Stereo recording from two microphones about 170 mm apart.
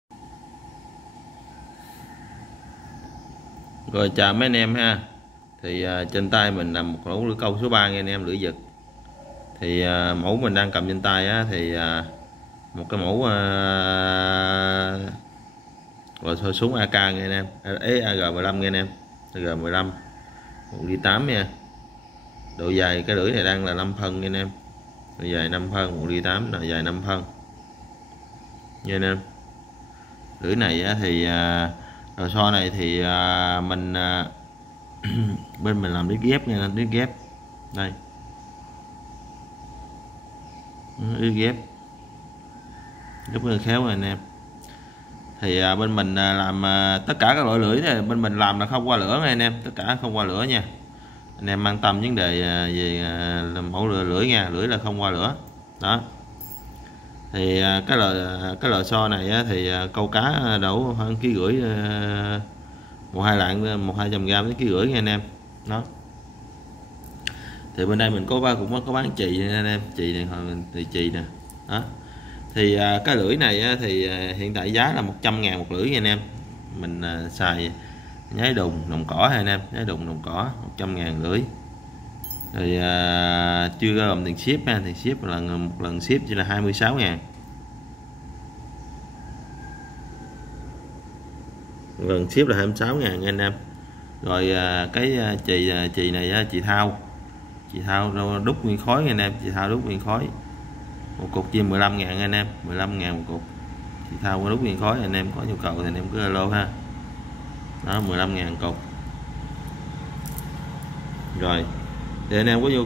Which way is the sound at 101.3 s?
10° right (ahead or behind).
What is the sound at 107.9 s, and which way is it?
Speech, 5° right (ahead or behind).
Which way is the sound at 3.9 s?
5° right (ahead or behind).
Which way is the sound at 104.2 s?
10° right (ahead or behind).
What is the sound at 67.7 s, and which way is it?
A man's voice, centre (ahead or behind).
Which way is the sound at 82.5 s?
5° right (ahead or behind).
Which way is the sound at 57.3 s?
5° right (ahead or behind).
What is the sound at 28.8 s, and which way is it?
Speech, 5° right (ahead or behind).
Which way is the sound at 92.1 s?
Centre (ahead or behind).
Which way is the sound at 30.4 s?
5° right (ahead or behind).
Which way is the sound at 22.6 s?
5° right (ahead or behind).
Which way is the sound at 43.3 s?
5° right (ahead or behind).